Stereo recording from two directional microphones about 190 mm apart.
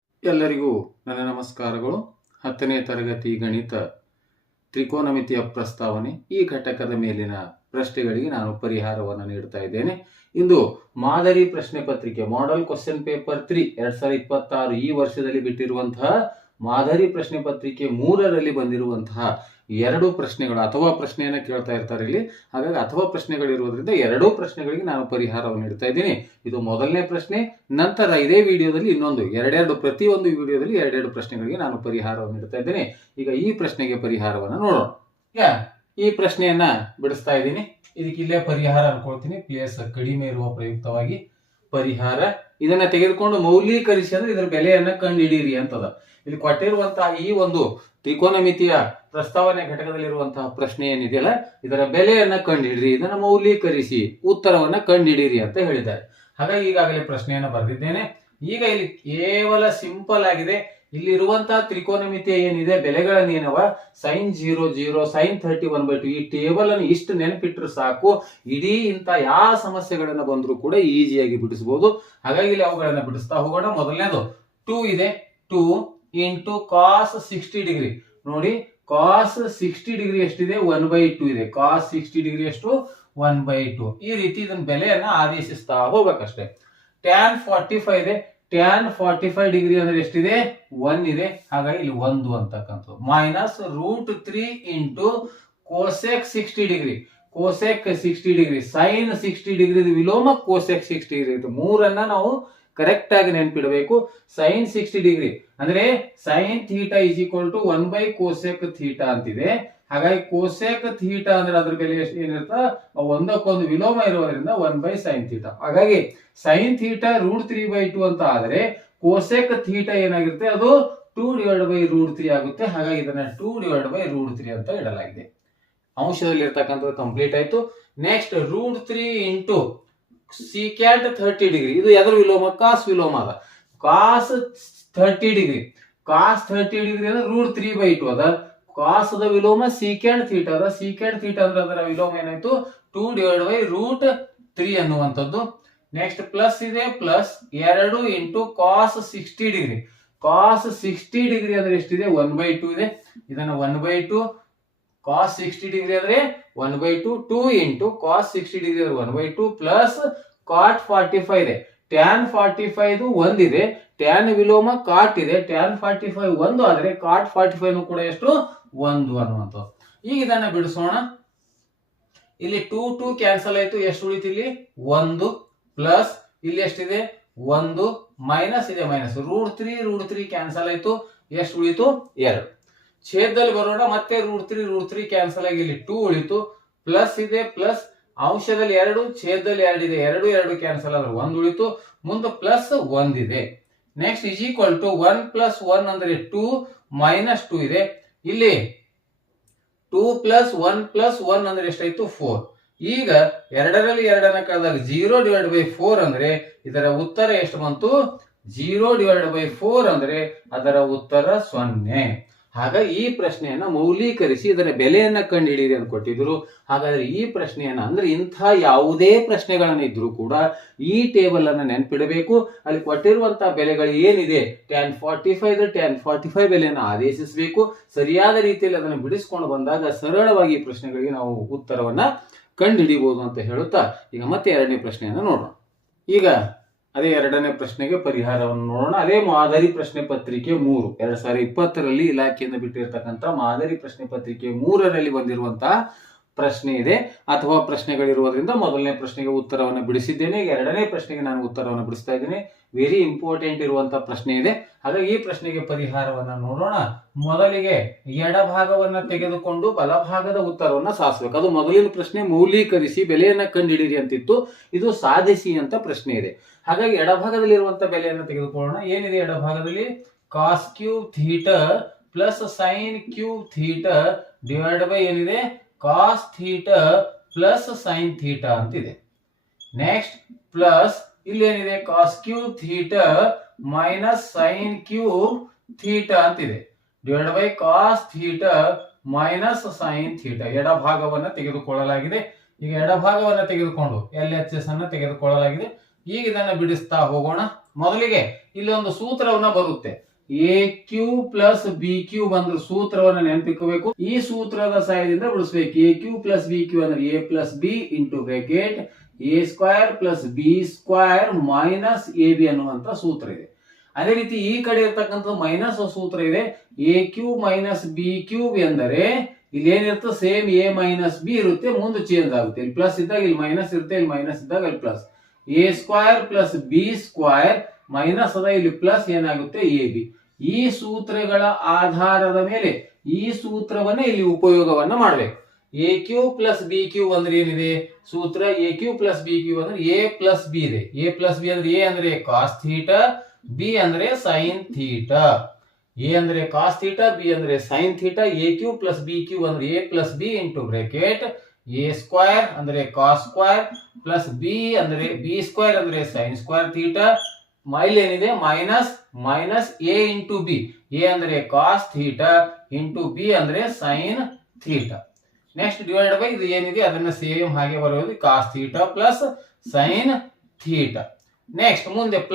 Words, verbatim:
ಎಲ್ಲರಿಗೂ ನನ್ನ ನಮಸ್ಕಾರಗಳು. ಹತ್ತನೇ ತರಗತಿ ಗಣಿತ ತ್ರಿಕೋನಮಿತಿಯ ಪ್ರಸ್ತಾವನೆ ಈ ಘಟಕದ ಮೇಲಿನ ಪ್ರಶ್ನೆಗಳಿಗೆ ನಾನು ಪರಿಹಾರವನ್ನು ನೀಡ್ತಾ ಇದ್ದೇನೆ. ಇಂದು ಮಾದರಿ ಪ್ರಶ್ನೆ ಪತ್ರಿಕೆ ಮಾಡೆಲ್ ಕ್ವಶನ್ ಪೇಪರ್ ತ್ರೀ ಎರಡ್ ಸಾವಿರದ ಇಪ್ಪತ್ತಾರು ಈ ವರ್ಷದಲ್ಲಿ ಬಿಟ್ಟಿರುವಂತಹ ಮಾದರಿ ಪ್ರಶ್ನೆ ಪತ್ರಿಕೆ ಮೂರರಲ್ಲಿ ಬಂದಿರುವಂತಹ ಎರಡು ಪ್ರಶ್ನೆಗಳು ಅಥವಾ ಪ್ರಶ್ನೆಯನ್ನ ಕೇಳ್ತಾ ಇರ್ತಾರೆ ಇಲ್ಲಿ. ಹಾಗಾಗಿ ಅಥವಾ ಪ್ರಶ್ನೆಗಳಿರುವುದರಿಂದ ಎರಡೂ ಪ್ರಶ್ನೆಗಳಿಗೆ ನಾನು ಪರಿಹಾರವನ್ನು ನೀಡ್ತಾ ಇದ್ದೀನಿ. ಇದು ಮೊದಲನೇ ಪ್ರಶ್ನೆ. ನಂತರ ಇದೇ ವಿಡಿಯೋದಲ್ಲಿ ಇನ್ನೊಂದು ಎರಡೆರಡು ಪ್ರತಿಯೊಂದು ವಿಡಿಯೋದಲ್ಲಿ ಎರಡೆರಡು ಪ್ರಶ್ನೆಗಳಿಗೆ ನಾನು ಪರಿಹಾರವನ್ನು ನೀಡ್ತಾ ಇದ್ದೀನಿ. ಈಗ ಈ ಪ್ರಶ್ನೆಗೆ ಪರಿಹಾರವನ್ನು ನೋಡೋಣ. ಈಗ ಈ ಪ್ರಶ್ನೆಯನ್ನ ಬಿಡಿಸ್ತಾ ಇದ್ದೀನಿ. ಇದಕ್ಕೆ ಇಲ್ಲೇ ಪರಿಹಾರ ಅನ್ಕೊಳ್ತೀನಿ. ಪ್ಲೇಸ್ ಕಡಿಮೆ ಇರುವ ಪ್ರಯುಕ್ತವಾಗಿ ಪರಿಹಾರ ಇದನ್ನ ತೆಗೆದುಕೊಂಡು ಮೌಲ್ಯೀಕರಿಸಿ ಅಂದ್ರೆ ಇದರ ಬೆಲೆಯನ್ನ ಕಂಡು ಹಿಡೀರಿ ಅಂತದ. ಇಲ್ಲಿ ಕೊಟ್ಟಿರುವಂತಹ ಈ ಒಂದು ತ್ರಿಕೋನಮಿತಿಯ ಪ್ರಸ್ತಾವನೆ ಘಟಕದಲ್ಲಿರುವಂತಹ ಪ್ರಶ್ನೆ ಏನಿದೆಯಲ್ಲ, ಇದರ ಬೆಲೆಯನ್ನ ಕಂಡುಹಿಡಿರಿ, ಇದನ್ನ ಮೌಲ್ಯೀಕರಿಸಿ ಉತ್ತರವನ್ನ ಕಂಡುಹಿಡಿಯಿರಿ ಅಂತ ಹೇಳಿದ್ದಾರೆ. ಹಾಗಾಗಿ ಈಗಾಗಲೇ ಪ್ರಶ್ನೆಯನ್ನ ಬರೆದಿದ್ದೇನೆ. ಈಗ ಇಲ್ಲಿ ಕೇವಲ ಸಿಂಪಲ್ ಆಗಿದೆ. ಇಲ್ಲಿ ಇರುವಂತಹ ತ್ರಿಕೋನಮಿತಿ ಏನಿದೆ, ಬೆಲೆಗಳನ್ನ ಏನವ sign zero zero sine thirty one by two ಈ ಟೇಬಲ್ ಅನ್ನು ಇಷ್ಟು ನೆನಪಿಟ್ರೆ ಸಾಕು. ಇಡೀ ಇಂತ ಯಾವ ಸಮಸ್ಯೆಗಳನ್ನ ಬಂದ್ರು ಕೂಡ ಈಸಿಯಾಗಿ ಬಿಡಿಸಬಹುದು. ಹಾಗಾಗಿ ಇಲ್ಲಿ ಅವುಗಳನ್ನ ಬಿಡಿಸ್ತಾ ಹೋಗೋಣ. ಮೊದಲನೇದು ಟೂ ಇದೆ. Two into cos sixty degree. ನೋಡಿ, ಕಾಸ್ ಸಿಕ್ಸ್ಟಿ ಡಿಗ್ರಿ ಎಷ್ಟಿದೆ? ಒನ್ ಬೈ ಟೂ ಇದೆ. ಕಾಸ್ ಸಿಕ್ಸ್ಟಿ ಡಿಗ್ರಿ ಎಷ್ಟು? One by two. ಈ ರೀತಿ ಇದನ್ನ ಬೆಲೆಯನ್ನ ಆದೇಶಿಸ್ತಾ ಹೋಗ್ಬೇಕಷ್ಟೇ. ಟ್ಯಾನ್ ಫಾರ್ಟಿ ಫೈವ್ ಇದೆ. ಟ್ಯಾನ್ ಫಾರ್ಟಿ ಫೈವ್ ಡಿಗ್ರಿ ಅಂದ್ರೆ ಎಷ್ಟಿದೆ? ಒನ್ ಇದೆ. ಹಾಗಾಗಿ ಇಲ್ಲಿ ಒಂದು ಅಂತಕ್ಕಂಥದ್ದು. Minus root three into cosec sixty degree. Cosec sixty degree sine sixty degree ವಿಲೋಮ ಕೋಸೆಕ್ ಸಿಕ್ಸ್ಟಿ ಡಿಗ್ರಿ. ಮೂರನ್ನ ನಾವು ಕರೆಕ್ಟ್ ಆಗಿ ನೆನಪಿಡಬೇಕು. ಸೈನ್ ಸಿಕ್ಸ್ಟಿ ಡಿಗ್ರಿ ಅಂದ್ರೆ sine theta is equal to one by cosec theta ಅಂತಿದೆ. ಹಾಗಾಗಿ ಕೋಸೆಕ್ ಥೀಟಾ ಅಂದ್ರೆ ಅದ್ರ ಬೆಲೆ ಏನಿರ್ತ ಒಂದಕ್ಕೊಂದು ವಿಲೋಮ ಇರೋದ್ರಿಂದ ಒನ್ ಬೈ ಸೈನ್ ಥೀಟಾ. ಹಾಗಾಗಿ sine theta root three by two ಅಂತ ಆದ್ರೆ ಕೋಸೆಕ್ ಥೀಟಾ ಏನಾಗಿರುತ್ತೆ? ಅದು two divide by root three ಆಗುತ್ತೆ. ಹಾಗಾಗಿ ಇದನ್ನ two divide by root three ಅಂತ ಇಡಲಾಗಿದೆ. ಅಂಶದಲ್ಲಿ ಇರ್ತಕ್ಕಂಥದ್ದು ಕಂಪ್ಲೀಟ್ ಆಯ್ತು. Next root three into secant thirty degree. ಇದು ಎದ್ರ ವಿಲೋಮ? ಕಾಸ್ ವಿಲೋಮ ಅದ. Cos thirty degree cos thirty degree ಅಂದ್ರೆ ರೂಟ್ ತ್ರೀ ಬೈ ಟು ಅದ. ಕಾಸ್ ದ ವಿಲೋಮ ಸೀಕ್ಯಾಂಟ್ ಥೀಟಾ ಅದ. ಸೀಕ್ಯಾಂಟ್ ಥೀಟಾ ಅಂದ್ರೆ ಅದರ ವಿಲೋಮ ಏನಾಯ್ತು? Two divide by root three ಅನ್ನುವಂಥದ್ದು. ನೆಕ್ಸ್ಟ್ ಪ್ಲಸ್ ಇದೆ. ಪ್ಲಸ್ ಎರಡು into cos sixty degree. Cos sixty degree ಅಂದ್ರೆ ಎಷ್ಟಿದೆ? ಒನ್ ಬೈ ಟೂ ಇದೆ. ಇದನ್ನ one by two cos sixty degree ಅಂದ್ರೆ one by two. Two into cos sixty degree ಅಂದ್ರೆ one by two plus cot forty five ಇದೆ. Tan forty five ಒಂದಿದೆ. Tan ವಿಲೋಮ ಕಾಟ್ ಇದೆ. ಟ್ಯಾನ್ ಫಾರ್ಟಿ ಫೈವ್ ಒಂದು ಆದ್ರೆ ಕಾಟ್ ಫಾರ್ಟಿ ಫೈವ್ ಕೂಡ ಎಷ್ಟು? ಒಂದು ಅನ್ನುವಂಥದ್ದು. ಈಗ ಇದನ್ನ ಬಿಡಿಸೋಣ. ಇಲ್ಲಿ ಟೂ ಟೂ ಕ್ಯಾನ್ಸಲ್ ಆಯ್ತು. ಎಷ್ಟು ಉಳಿತು? ಇಲ್ಲಿ ಒಂದು ಪ್ಲಸ್ ಇಲ್ಲಿ ಎಷ್ಟಿದೆ? ಒಂದು ಮೈನಸ್ ಇದೆ. Minus root three root three cancel ಆಯ್ತು. ಎಷ್ಟು ಉಳಿತು? ಎರಡು. ಛೇದದಲ್ಲಿ ಬರೋಣ. ಮತ್ತೆ root three root three cancel ಆಗಿ ಇಲ್ಲಿ ಟೂ ಉಳಿತು. ಪ್ಲಸ್ ಇದೆ. ಪ್ಲಸ್ ಅಂಶದಲ್ಲಿ ಎರಡು, ಛೇದದಲ್ಲಿ ಎರಡು ಇದೆ. ಎರಡು ಎರಡು ಕ್ಯಾನ್ಸಲ್ ಆದ್ರೆ ಒಂದು ಉಳಿತು. ಮುಂದೆ ಪ್ಲಸ್ ಒಂದಿದೆ. Next is equal to one plus one ಅಂದ್ರೆ ಟೂ ಮೈನಸ್ ಟೂ ಇದೆ. ಇಲ್ಲಿ two plus one plus one ಅಂದ್ರೆ ಎಷ್ಟಾಯ್ತು ಫೋರ್. ಈಗ ಎರಡರಲ್ಲಿ ಎರಡನ್ನ ಕಳೆದಾಗ ಜೀರೋ ಡಿವೈಡ್ ಬೈ ಫೋರ್ ಅಂದ್ರೆ ಇದರ ಉತ್ತರ ಎಷ್ಟು ಬಂತು? ಜೀರೋ ಡಿವೈಡ್ ಬೈ ಫೋರ್ ಅಂದ್ರೆ ಅದರ ಉತ್ತರ ಸೊನ್ನೆ. ಹಾಗಾಗಿ ಈ ಪ್ರಶ್ನೆಯನ್ನ ಮೌಲ್ಯೀಕರಿಸಿ ಇದರ ಬೆಲೆಯನ್ನ ಕಂಡು ಹಿಡಿಯಿರಿ ಅಂತ ಕೊಟ್ಟಿದ್ರು. ಹಾಗಾದ್ರೆ ಈ ಪ್ರಶ್ನೆಯನ್ನ ಅಂದ್ರೆ ಇಂಥ ಯಾವುದೇ ಪ್ರಶ್ನೆಗಳನ್ನ ಇದ್ರೂ ಕೂಡ ಈ ಟೇಬಲ್ ಅನ್ನ ನೆನ್ಪಿಡಬೇಕು. ಅಲ್ಲಿ ಕೊಟ್ಟಿರುವಂತಹ ಬೆಲೆಗಳು ಏನಿದೆ tan forty five tan forty five ಬೆಲೆಯನ್ನು ಆದೇಶಿಸಬೇಕು. ಸರಿಯಾದ ರೀತಿಯಲ್ಲಿ ಅದನ್ನು ಬಿಡಿಸ್ಕೊಂಡು ಬಂದಾಗ ಸರಳವಾಗಿ ಈ ಪ್ರಶ್ನೆಗಳಿಗೆ ನಾವು ಉತ್ತರವನ್ನ ಕಂಡು ಹಿಡಿಬಹುದು ಅಂತ ಹೇಳುತ್ತಾ ಈಗ ಮತ್ತೆ ಎರಡನೇ ಪ್ರಶ್ನೆಯನ್ನ ನೋಡೋಣ. ಈಗ ಅದೇ ಎರಡನೇ ಪ್ರಶ್ನೆಗೆ ಪರಿಹಾರವನ್ನು ನೋಡೋಣ. ಅದೇ ಮಾದರಿ ಪ್ರಶ್ನೆ ಪತ್ರಿಕೆ ಮೂರು ಎರಡ್ ಸಾವಿರದ ಇಪ್ಪತ್ತರಲ್ಲಿ ಇಲಾಖೆಯಿಂದ ಬಿಟ್ಟಿರ್ತಕ್ಕಂಥ ಮಾದರಿ ಪ್ರಶ್ನೆ ಪತ್ರಿಕೆ ಮೂರರಲ್ಲಿ ಬಂದಿರುವಂತಹ ಪ್ರಶ್ನೆ ಇದೆ ಅಥವಾ ಪ್ರಶ್ನೆಗಳಿರುವುದರಿಂದ ಮೊದಲನೇ ಪ್ರಶ್ನೆಗೆ ಉತ್ತರವನ್ನು ಬಿಡಿಸಿದ್ದೇನೆ. ಎರಡನೇ ಪ್ರಶ್ನೆಗೆ ನಾನು ಉತ್ತರವನ್ನು ಬಿಡಿಸ್ತಾ ಇದ್ದೇನೆ. ವೆರಿ ಇಂಪಾರ್ಟೆಂಟ್ ಇರುವಂತಹ ಪ್ರಶ್ನೆ ಇದೆ. ಹಾಗಾಗಿ ಈ ಪ್ರಶ್ನೆಗೆ ಪರಿಹಾರವನ್ನ ನೋಡೋಣ. ಮೊದಲಿಗೆ ಎಡಭಾಗವನ್ನ ತೆಗೆದುಕೊಂಡು ಬಲಭಾಗದ ಉತ್ತರವನ್ನ ಸಾಧಿಸಬೇಕು. ಅದು ಮೊದಲಿನ ಪ್ರಶ್ನೆ ಮೌಲ್ಯೀಕರಿಸಿ ಬೆಲೆಯನ್ನ ಕಂಡುಹಿಡಿಯಿರಿ ಅಂತಿತ್ತು. ಇದು ಸಾಧಿಸಿ ಅಂತ ಪ್ರಶ್ನೆ ಇದೆ. ಹಾಗಾಗಿ ಎಡಭಾಗದಲ್ಲಿ ಇರುವಂತಹ ಬೆಲೆಯನ್ನು ತೆಗೆದುಕೊಳ್ಳೋಣ. ಏನಿದೆ ಎಡಭಾಗದಲ್ಲಿ? Cos cube theta plus sine cube theta divide by ಏನಿದೆ cos theta plus sine theta ಅಂತಿದೆ. ನೆಕ್ಸ್ಟ್ ಪ್ಲಸ್ ಇಲ್ಲಿ ಏನಿದೆ cos cube theta minus sine cube theta ಅಂತಿದೆ divide by cos theta minus sine theta. ಎಡಭಾಗವನ್ನ ತೆಗೆದುಕೊಳ್ಳಲಾಗಿದೆ. ಈಗ ಎಡಭಾಗವನ್ನ ತೆಗೆದುಕೊಂಡು ಎಲ್ ಎಚ್ ಎಸ್ ಅನ್ನ ತೆಗೆದುಕೊಳ್ಳಲಾಗಿದೆ. ಈಗ ಇದನ್ನ ಬಿಡಿಸ್ತಾ ಹೋಗೋಣ. ಮೊದಲಿಗೆ ಇಲ್ಲಿ ಒಂದು ಸೂತ್ರವನ್ನ ಬರುತ್ತೆ. A cube plus B cube ಅಂದ್ರೆ ಸೂತ್ರವನ್ನ ನೆನಪಿಕ್ಕಬೇಕು. ಈ ಸೂತ್ರದ ಸಹಾಯದಿಂದ ಬಿಡಿಸ್ಬೇಕು. A cube plus B cube ಅಂದ್ರೆ A plus B into bracket A square plus B square minus A B ಅನ್ನುವಂತ ಸೂತ್ರ ಇದೆ. ಅದೇ ರೀತಿ ಈ ಕಡೆ ಇರ್ತಕ್ಕಂಥ ಮೈನಸ್ ಸೂತ್ರ ಇದೆ. A cube minus B cube ಎಂದರೆ ಇಲ್ಲಿ ಏನಿರುತ್ತೆ ಸೇಮ್ ಎ ಮೈನಸ್ ಬಿ ಇರುತ್ತೆ, ಮುಂದೆ ಚೇಂಜ್ ಆಗುತ್ತೆ. ಇಲ್ಲಿ ಪ್ಲಸ್ ಇದ್ದಾಗ ಇಲ್ಲಿ ಮೈನಸ್ ಇರುತ್ತೆ, ಇಲ್ಲಿ ಮೈನಸ್ ಇದ್ದಾಗ ಇಲ್ಲಿ plus. A square plus B square minus ಅದ ಇಲ್ಲಿ ಪ್ಲಸ್ ಏನಾಗುತ್ತೆ ಎ ಬಿ. ಈ ಸೂತ್ರಗಳ ಆಧಾರದ ಮೇಲೆ ಈ ಸೂತ್ರವನ್ನ ಇಲ್ಲಿ ಉಪಯೋಗವನ್ನ ಮಾಡಬೇಕು. A cube plus B cube ಅಂದ್ರೆ ಏನಿದೆ ಸೂತ್ರ? A cube plus B cube ಅಂದ್ರೆ ಎ ಪ್ಲಸ್ ಬಿ ಇದೆ. ಎ ಪ್ಲಸ್ ಬಿ ಅಂದ್ರೆ ಎ ಅಂದ್ರೆ ಕಾಸ್ ಥೀಟಾ, ಬಿ ಅಂದ್ರೆ ಸೈನ್ ಥೀಟಾ. ಎ ಅಂದ್ರೆ ಕಾಸ್ ಥೀಟಾ, ಬಿ ಅಂದ್ರೆ sine theta. A cube plus B cube ಅಂದ್ರೆ A plus B into bracket A square ಅಂದ್ರೆ ಕಾಸ್ square plus B ಅಂದ್ರೆ B square ಅಂದ್ರೆ sign square theta. Mile ಏನಿದೆ minus minus A into B. A ಅಂದ್ರೆ cos theta into B ಅಂದ್ರೆ sine theta. Next divide by ಇದು ಏನಿದೆ ಅದನ್ನ same ಹಾಗೆ ಬರೆಯೋದು cos theta plus sine theta. Next ಮುಂದೆ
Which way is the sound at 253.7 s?
25° left (ahead or behind).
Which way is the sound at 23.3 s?
20° left (ahead or behind).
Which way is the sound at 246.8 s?
25° left (ahead or behind).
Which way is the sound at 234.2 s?
25° left (ahead or behind).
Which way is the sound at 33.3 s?
20° left (ahead or behind).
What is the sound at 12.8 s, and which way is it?
Speech, 5° left (ahead or behind).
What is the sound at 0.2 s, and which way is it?
Speech, 15° left (ahead or behind).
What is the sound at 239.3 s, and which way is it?
Speech, 5° left (ahead or behind).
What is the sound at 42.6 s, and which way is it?
Speech, 30° left (ahead or behind).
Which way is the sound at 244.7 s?
Centre (ahead or behind).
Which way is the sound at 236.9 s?
25° left (ahead or behind).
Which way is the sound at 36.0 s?
25° left (ahead or behind).